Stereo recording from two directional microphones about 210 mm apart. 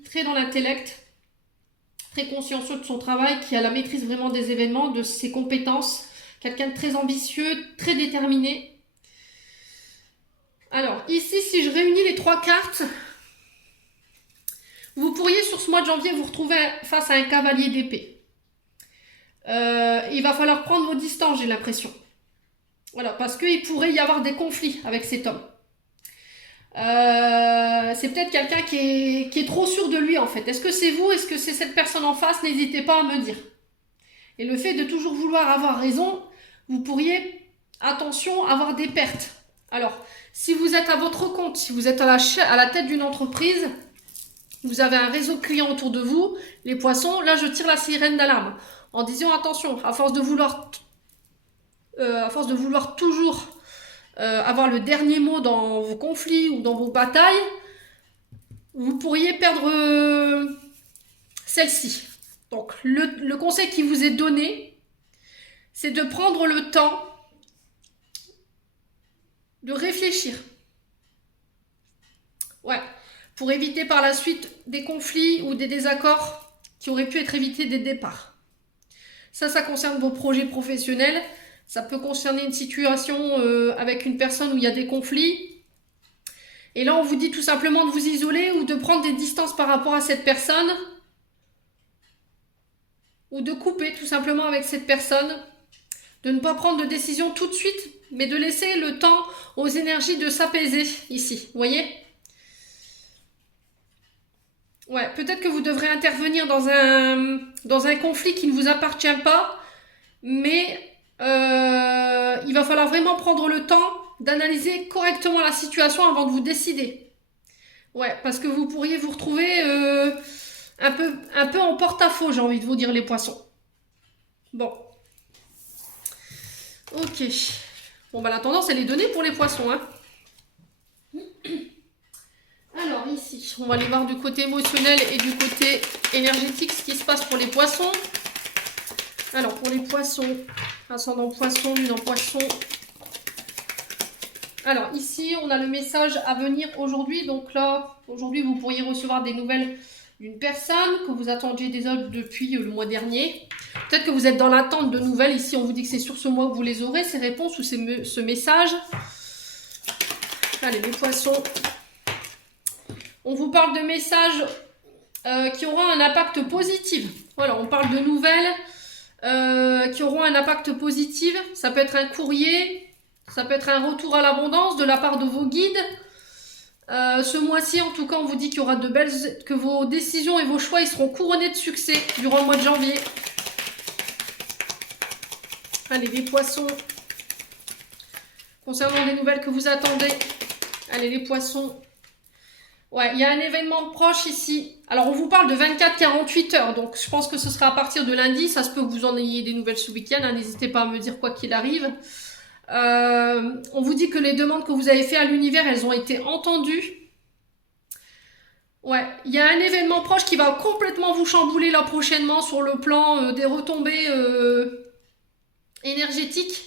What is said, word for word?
très dans l'intellect, très consciencieux de son travail, qui a la maîtrise vraiment des événements, de ses compétences, quelqu'un de très ambitieux, très déterminé. Alors, ici, si je réunis les trois cartes, vous pourriez sur ce mois de janvier vous retrouver face à un cavalier d'épée. Euh, il va falloir prendre vos distances, j'ai l'impression. Voilà, parce qu'il pourrait y avoir des conflits avec cet homme. Euh, c'est peut-être quelqu'un qui est, qui est trop sûr de lui en fait. Est-ce que c'est vous? Est-ce que c'est cette personne en face? N'hésitez pas à me dire. Et le fait de toujours vouloir avoir raison, vous pourriez, attention, avoir des pertes. Alors, si vous êtes à votre compte, si vous êtes à la, à la tête d'une entreprise, vous avez un réseau client autour de vous, les poissons, là je tire la sirène d'alarme en disant attention, à force de vouloir, euh, à force de vouloir toujours euh, avoir le dernier mot dans vos conflits ou dans vos batailles, vous pourriez perdre euh, celle-ci. Donc le, le conseil qui vous est donné, c'est de prendre le temps de réfléchir. Ouais. Pour éviter par la suite des conflits ou des désaccords qui auraient pu être évités dès le départ. Ça, ça concerne vos projets professionnels. Ça peut concerner une situation euh, avec une personne où il y a des conflits. Et là, on vous dit tout simplement de vous isoler ou de prendre des distances par rapport à cette personne. Ou de couper tout simplement avec cette personne. De ne pas prendre de décision tout de suite, mais de laisser le temps aux énergies de s'apaiser ici. Vous voyez ? Ouais, peut-être que vous devrez intervenir dans un, dans un conflit qui ne vous appartient pas, mais euh, il va falloir vraiment prendre le temps d'analyser correctement la situation avant de vous décider. Ouais, parce que vous pourriez vous retrouver euh, un peu, un peu en porte-à-faux, j'ai envie de vous dire, les poissons. Bon. Ok. Bon, bah la tendance, elle est donnée pour les poissons, hein. Alors ici, on va aller voir du côté émotionnel et du côté énergétique ce qui se passe pour les poissons. Alors pour les poissons, ascendant poisson, lune en poisson. Alors ici, on a le message à venir aujourd'hui. Donc là, aujourd'hui, vous pourriez recevoir des nouvelles d'une personne que vous attendiez déjà depuis le mois dernier. Peut-être que vous êtes dans l'attente de nouvelles. Ici, on vous dit que c'est sur ce mois que vous les aurez, ces réponses ou ces, ce message. Allez, les poissons. On vous parle de messages euh, qui auront un impact positif. Voilà, on parle de nouvelles euh, qui auront un impact positif. Ça peut être un courrier, ça peut être un retour à l'abondance de la part de vos guides. Euh, ce mois-ci, en tout cas, on vous dit qu'il y aura de belles, que vos décisions et vos choix ils seront couronnés de succès durant le mois de janvier. Allez, les poissons. Concernant les nouvelles que vous attendez. Allez, les poissons. Ouais, il y a un événement proche ici. Alors, on vous parle de vingt-quatre à quarante-huit heures. Donc, je pense que ce sera à partir de lundi. Ça se peut que vous en ayez des nouvelles ce week-end. Hein, n'hésitez pas à me dire quoi qu'il arrive. Euh, on vous dit que les demandes que vous avez faites à l'univers, elles ont été entendues. Ouais, il y a un événement proche qui va complètement vous chambouler là prochainement sur le plan euh, des retombées euh, énergétiques.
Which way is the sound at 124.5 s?
50° right (ahead or behind).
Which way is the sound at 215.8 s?
50° right (ahead or behind).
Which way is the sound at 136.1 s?
55° right (ahead or behind).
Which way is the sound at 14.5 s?
55° right (ahead or behind).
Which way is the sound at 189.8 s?
25° right (ahead or behind).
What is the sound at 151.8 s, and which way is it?
Speech, 45° right (ahead or behind).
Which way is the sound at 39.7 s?
45° right (ahead or behind).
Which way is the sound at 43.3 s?
45° right (ahead or behind).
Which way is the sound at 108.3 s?
50° right (ahead or behind).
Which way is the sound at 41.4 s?
55° right (ahead or behind).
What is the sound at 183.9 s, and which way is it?
Finger snapping, 30° right (ahead or behind).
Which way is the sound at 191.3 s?
50° right (ahead or behind).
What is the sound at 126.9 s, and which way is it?
Speech, 50° right (ahead or behind).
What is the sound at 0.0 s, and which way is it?
A woman's voice, 40° right (ahead or behind).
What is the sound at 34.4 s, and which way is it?
A woman's voice, 40° right (ahead or behind).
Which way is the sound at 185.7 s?
50° right (ahead or behind).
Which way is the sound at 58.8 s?
50° right (ahead or behind).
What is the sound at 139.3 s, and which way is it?
A woman's voice, 50° right (ahead or behind).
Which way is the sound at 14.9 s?
50° right (ahead or behind).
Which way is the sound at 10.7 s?
45° right (ahead or behind).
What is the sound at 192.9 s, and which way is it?
Speech, 50° right (ahead or behind).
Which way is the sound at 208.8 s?
50° right (ahead or behind).